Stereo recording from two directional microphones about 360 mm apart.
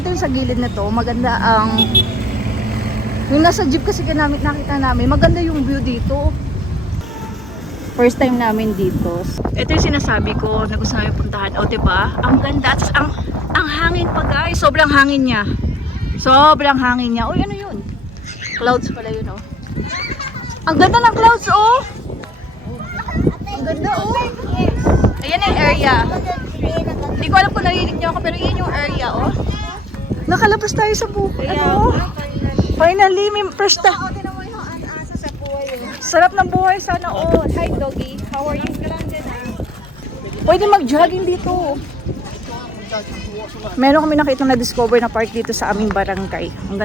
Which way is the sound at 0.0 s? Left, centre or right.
Centre.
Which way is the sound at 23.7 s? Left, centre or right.
Centre.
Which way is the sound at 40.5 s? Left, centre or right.
Centre.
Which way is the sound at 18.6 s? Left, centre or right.
Centre.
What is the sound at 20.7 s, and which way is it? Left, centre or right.
Speech, centre.